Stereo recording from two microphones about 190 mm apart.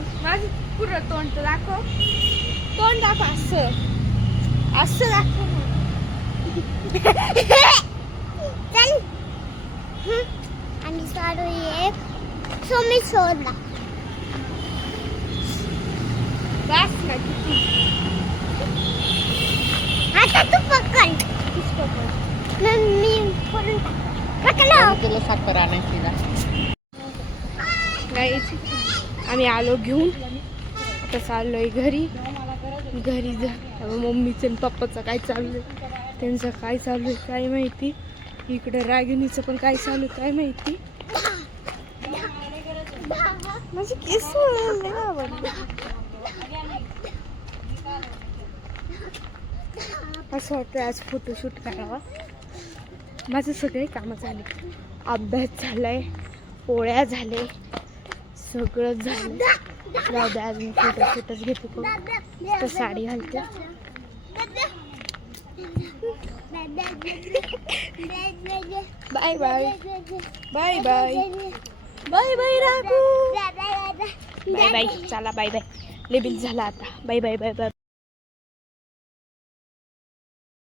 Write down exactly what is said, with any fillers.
माझं पुरं तोंड तर दाखव. तोंड दाखव. असं असं दाखव. चल आम्ही साडू एक सोमी शोधला. बस ना किती. आता तू पकड. किस पकड. मी पकडून पकडलो. किलो साखर आणायची ना. गाईच आम्ही आलो घेऊन. आता चाललोय घरी. घरी जा. मम्मीचं आणि पप्पाचं काय चाललंय, त्यांचं काय चालू आहे काय माहिती. इकडे रागिणीचं पण काय चालू आहे काय माहिती. माझी केस असं वाटतं आज फोटोशूट करावा. माझं सगळे कामं झाले. अभ्यास झालाय, पोळ्या झाले, सगळं झालं. जाऊ द्या आज मी फोटोशूटच घेते. तर साडी घालते. Bye bye bye bye bye bye रागू. Bye bye. चला बाय बाय. लेबिल झाला आता. Bye bye bye bye.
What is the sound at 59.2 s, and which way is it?
Speech, 50° left (ahead or behind).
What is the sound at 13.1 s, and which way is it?
Speech, 20° left (ahead or behind).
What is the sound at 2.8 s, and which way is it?
A woman's voice, 25° right (ahead or behind).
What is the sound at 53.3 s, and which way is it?
A woman's voice, 5° left (ahead or behind).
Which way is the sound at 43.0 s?
30° left (ahead or behind).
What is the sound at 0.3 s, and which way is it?
Vehicle, 10° right (ahead or behind).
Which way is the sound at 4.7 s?
15° right (ahead or behind).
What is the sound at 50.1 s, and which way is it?
Speech, 15° left (ahead or behind).